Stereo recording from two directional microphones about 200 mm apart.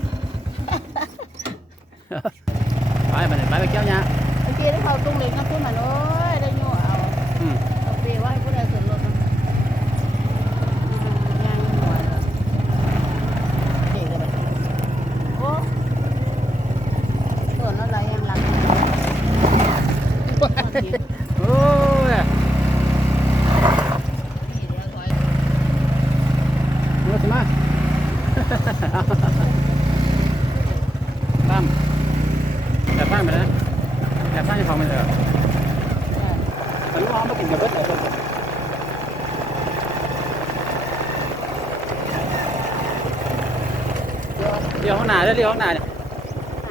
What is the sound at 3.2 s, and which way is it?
Speech, centre (ahead or behind).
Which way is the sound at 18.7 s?
30° right (ahead or behind).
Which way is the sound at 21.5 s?
5° left (ahead or behind).